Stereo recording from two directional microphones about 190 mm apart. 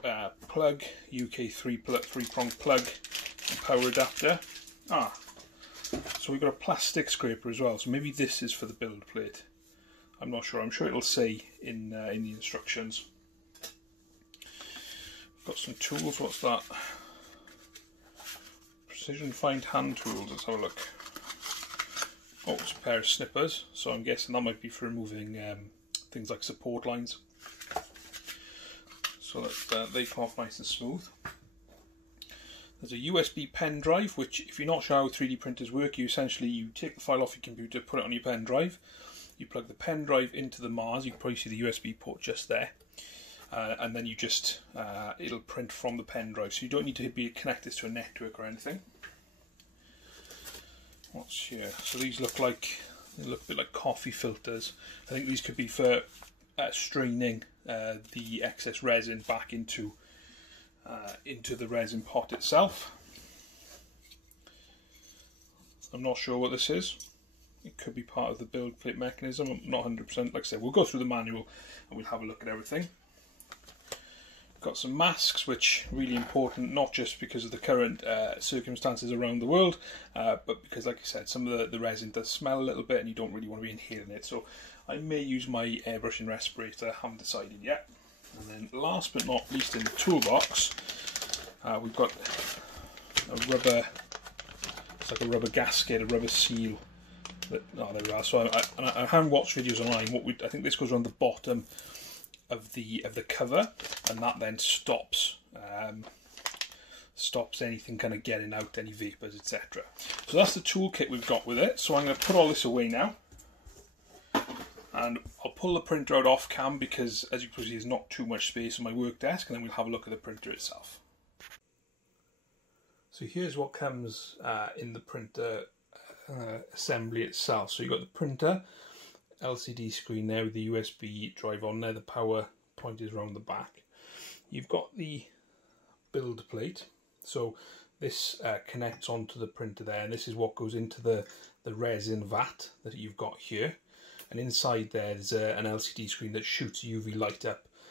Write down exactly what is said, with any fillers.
uh, plug, U K three plug, three prong plug and power adapter. Ah, so we've got a plastic scraper as well, so maybe this is for the build plate. I'm not sure, I'm sure it'll say in, uh, in the instructions. Got some tools, what's that? Precision Find hand tools, let's have a look. Oh, it's a pair of snippers, so I'm guessing that might be for removing um, things like support lines. So that uh, they come off nice and smooth. There's a U S B pen drive, which if you're not sure how three D printers work, you essentially you take the file off your computer, put it on your pen drive, you plug the pen drive into the Mars, you can probably see the U S B port just there, uh, and then you just, uh, it'll print from the pen drive, so you don't need to be connected to a network or anything. What's here? So these look like, they look a bit like coffee filters. I think these could be for uh, straining uh, the excess resin back into Uh, into the resin pot itself. I'm not sure what this is. It could be part of the build plate mechanism. I'm not one hundred percent. Like I said, we'll go through the manual and we'll have a look at everything. Got some masks, which are really important, not just because of the current uh, circumstances around the world, uh, but because, like I said, some of the, the resin does smell a little bit and you don't really want to be inhaling it. So I may use my airbrushing respirator, I haven't decided yet. And then last but not least in the toolbox, uh, we've got a rubber, it's like a rubber gasket, a rubber seal. That, oh, there we are. So I, I, I haven't watched videos online. What we, I think this goes around the bottom of the of the cover, and that then stops um, stops anything kind of getting out, any vapors, et cetera. So that's the toolkit we've got with it. So I'm going to put all this away now. And I'll pull the printer out off cam because, as you can see, there's not too much space on my work desk, and then we'll have a look at the printer itself. So here's what comes uh, in the printer uh, assembly itself. So you've got the printer, L C D screen there with the U S B drive on there, the power point is around the back. You've got the build plate, so this uh, connects onto the printer there, and this is what goes into the, the resin vat that you've got here. And inside there, there's a, an L C D screen that shoots U V light up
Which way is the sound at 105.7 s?
35° left (ahead or behind).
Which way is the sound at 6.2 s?
40° left (ahead or behind).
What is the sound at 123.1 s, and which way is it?
Speech, 20° left (ahead or behind).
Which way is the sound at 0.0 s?
35° left (ahead or behind).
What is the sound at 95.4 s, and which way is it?
Speech, 30° left (ahead or behind).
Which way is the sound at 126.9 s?
35° left (ahead or behind).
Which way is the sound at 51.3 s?
35° left (ahead or behind).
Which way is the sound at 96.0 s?
40° left (ahead or behind).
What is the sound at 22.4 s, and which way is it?
Speech, 30° left (ahead or behind).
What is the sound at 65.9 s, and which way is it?
Speech, 35° left (ahead or behind).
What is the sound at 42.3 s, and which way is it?
Speech, 40° left (ahead or behind).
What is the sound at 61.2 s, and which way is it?
Speech, 45° left (ahead or behind).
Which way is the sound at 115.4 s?
35° left (ahead or behind).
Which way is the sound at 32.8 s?
30° left (ahead or behind).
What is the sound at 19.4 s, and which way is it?
Speech, 30° left (ahead or behind).